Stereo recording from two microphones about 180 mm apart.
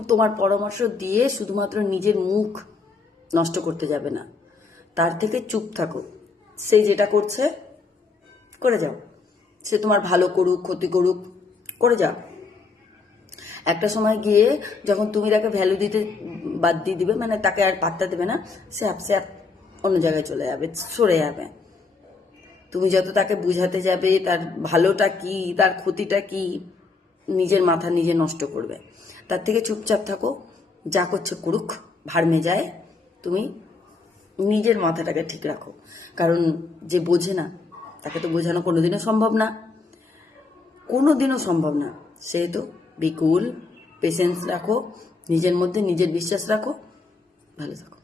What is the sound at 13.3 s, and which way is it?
Speech, 15° right (ahead or behind).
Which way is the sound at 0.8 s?
15° right (ahead or behind).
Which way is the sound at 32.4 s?
15° right (ahead or behind).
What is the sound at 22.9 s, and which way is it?
Speech, 15° right (ahead or behind).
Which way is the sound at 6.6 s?
15° right (ahead or behind).